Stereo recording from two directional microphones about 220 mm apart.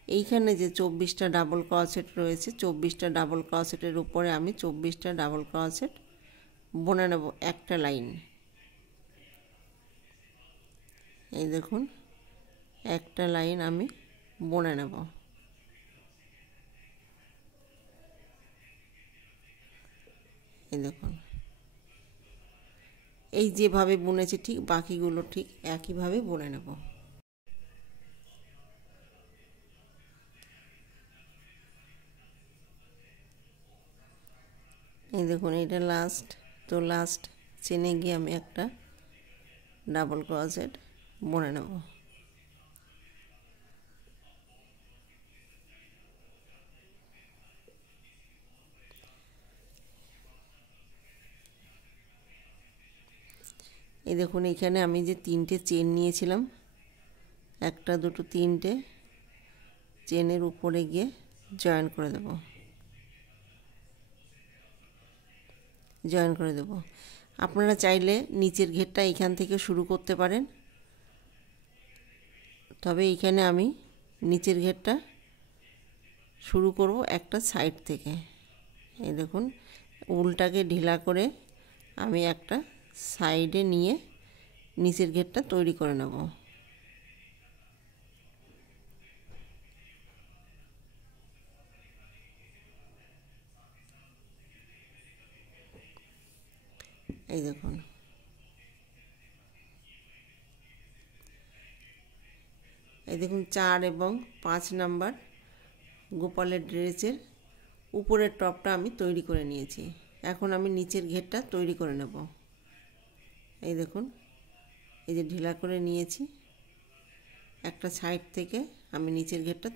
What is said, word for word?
এইখানে যে চব্বিশটা ডাবল ক্রোশেট রয়েছে, চব্বিশটা ডাবল ক্রোশেটের উপরে আমি চব্বিশটা ডাবল ক্রোশেট বুনে নেব একটা লাইন। এই দেখুন একটা লাইন আমি বুনে নেব। এই দেখুন এই যেভাবে বুনেছি ঠিক বাকিগুলো ঠিক একইভাবে বুনে নেব। এই দেখুন এটা লাস্ট, তো লাস্ট চেনে গিয়ে আমি একটা ডাবল ক্রোশেট বুনে নেব। এই দেখুন এখানে আমি যে তিনটে চেন নিয়েছিলাম, একটা দুটো তিনটে চেনের উপরে গিয়ে জয়েন করে দেব, জয়েন করে দেব। আপনারা চাইলে নিচের ঘেরটা এখান থেকে শুরু করতে পারেন, তবে এইখানে আমি নিচের ঘেরটা শুরু করব একটা সাইড থেকে। এই দেখুন উলটাকে ঢিলা করে আমি একটা সাইডে নিয়ে নিচের ঘেরটা তৈরি করে নেব। এই দেখুন এই দেখুন চার এবং পাঁচ নাম্বার গোপালের ড্রেসের উপরের টপটা আমি তৈরি করে নিয়েছি। এখন আমি নিচের ঘেরটা তৈরি করে নেব। এই দেখুন এই যে ঢিলা করে নিয়েছি, একটা সাইড থেকে আমি নিচের ঘেরটা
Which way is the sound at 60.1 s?
50° right (ahead or behind).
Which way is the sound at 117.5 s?
45° right (ahead or behind).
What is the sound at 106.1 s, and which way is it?
Speech, 45° right (ahead or behind).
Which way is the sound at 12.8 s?
50° right (ahead or behind).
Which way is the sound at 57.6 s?
50° right (ahead or behind).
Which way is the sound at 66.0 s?
50° right (ahead or behind).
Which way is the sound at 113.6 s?
45° right (ahead or behind).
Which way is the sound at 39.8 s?
50° right (ahead or behind).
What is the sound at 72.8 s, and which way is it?
A woman's voice, 50° right (ahead or behind).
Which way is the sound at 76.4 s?
50° right (ahead or behind).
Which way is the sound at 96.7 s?
45° right (ahead or behind).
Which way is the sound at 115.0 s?
45° right (ahead or behind).